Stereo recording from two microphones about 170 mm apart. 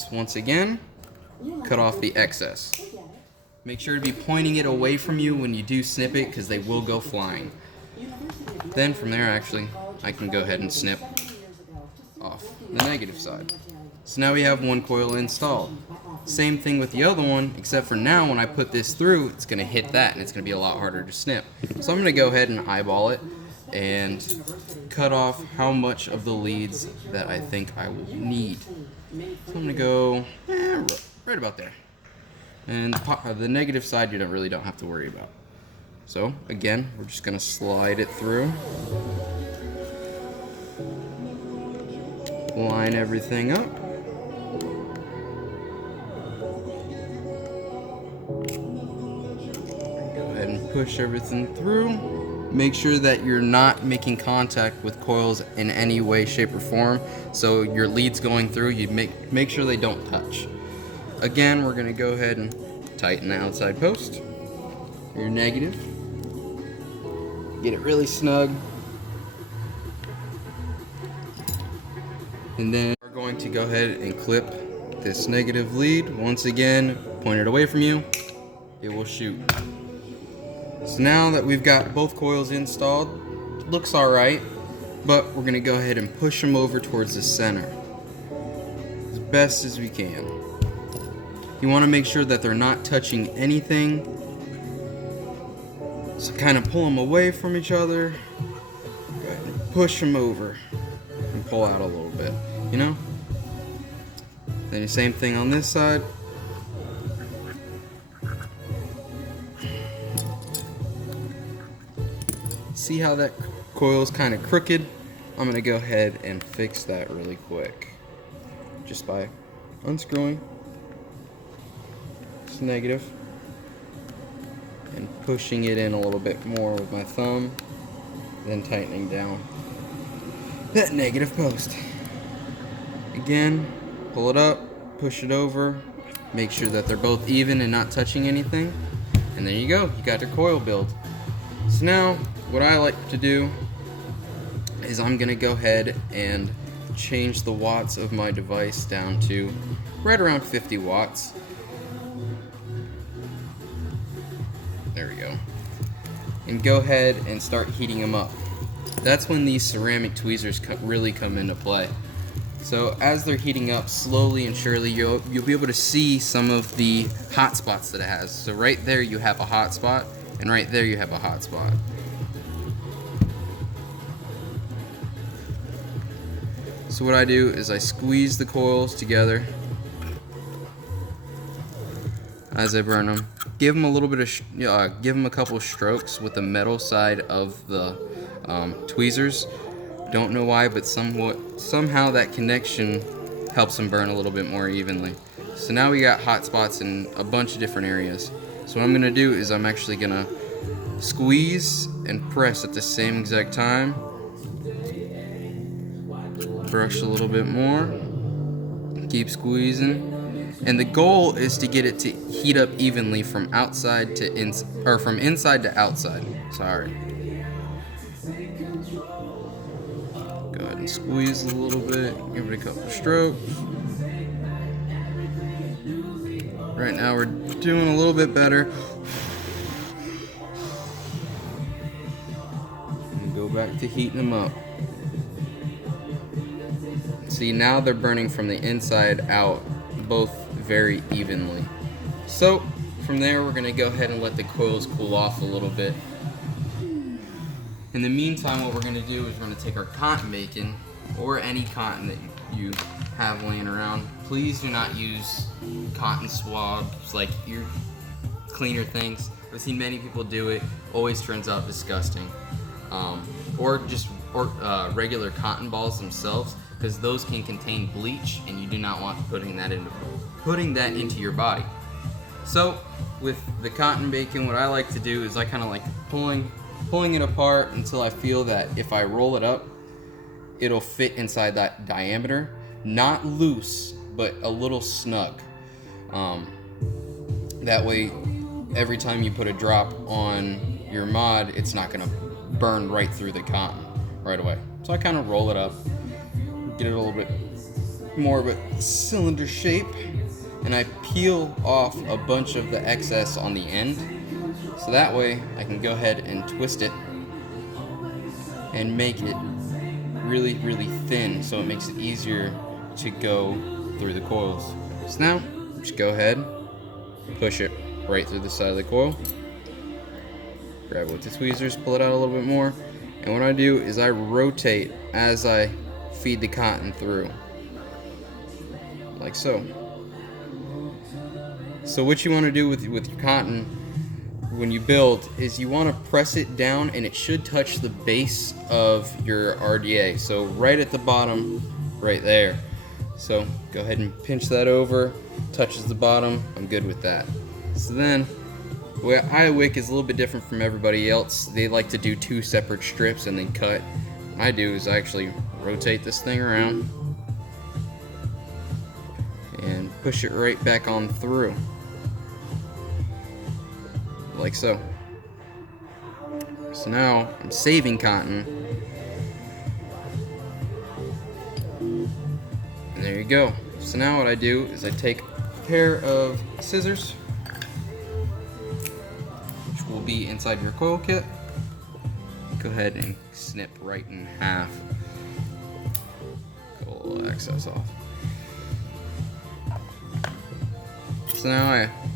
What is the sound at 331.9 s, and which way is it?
Speech, 55° right (ahead or behind).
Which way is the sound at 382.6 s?
65° right (ahead or behind).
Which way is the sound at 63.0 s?
75° right (ahead or behind).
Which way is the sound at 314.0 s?
45° right (ahead or behind).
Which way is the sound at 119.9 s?
65° right (ahead or behind).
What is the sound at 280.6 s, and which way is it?
Speech, 50° right (ahead or behind).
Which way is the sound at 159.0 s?
60° right (ahead or behind).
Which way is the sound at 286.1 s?
50° right (ahead or behind).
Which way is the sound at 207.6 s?
90° right.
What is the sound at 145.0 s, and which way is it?
Speech, 60° right (ahead or behind).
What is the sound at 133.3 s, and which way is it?
Speech, 55° right (ahead or behind).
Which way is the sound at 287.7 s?
45° right (ahead or behind).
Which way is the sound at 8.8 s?
55° right (ahead or behind).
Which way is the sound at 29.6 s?
45° right (ahead or behind).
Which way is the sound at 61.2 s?
65° right (ahead or behind).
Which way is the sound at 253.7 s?
20° right (ahead or behind).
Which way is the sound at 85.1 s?
60° right (ahead or behind).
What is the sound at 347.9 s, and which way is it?
Speech, 65° right (ahead or behind).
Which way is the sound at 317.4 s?
60° right (ahead or behind).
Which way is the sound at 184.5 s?
80° right.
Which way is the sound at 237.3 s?
70° right (ahead or behind).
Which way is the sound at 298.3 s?
40° right (ahead or behind).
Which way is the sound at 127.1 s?
65° right (ahead or behind).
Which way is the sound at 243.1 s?
70° right (ahead or behind).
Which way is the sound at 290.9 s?
45° right (ahead or behind).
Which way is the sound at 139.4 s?
70° right (ahead or behind).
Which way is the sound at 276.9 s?
30° right (ahead or behind).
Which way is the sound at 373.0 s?
70° right (ahead or behind).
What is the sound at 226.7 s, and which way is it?
Speech, 80° right.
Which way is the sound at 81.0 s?
60° right (ahead or behind).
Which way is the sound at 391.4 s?
80° right.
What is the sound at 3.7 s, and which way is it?
Speech, 50° right (ahead or behind).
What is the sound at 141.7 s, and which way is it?
Speech, 65° right (ahead or behind).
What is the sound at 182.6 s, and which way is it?
Speech, 75° right (ahead or behind).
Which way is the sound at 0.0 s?
55° right (ahead or behind).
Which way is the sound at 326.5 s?
60° right (ahead or behind).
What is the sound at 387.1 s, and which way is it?
Music, 70° right (ahead or behind).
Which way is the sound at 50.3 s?
45° right (ahead or behind).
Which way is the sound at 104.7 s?
55° right (ahead or behind).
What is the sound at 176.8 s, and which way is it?
Speech, 70° right (ahead or behind).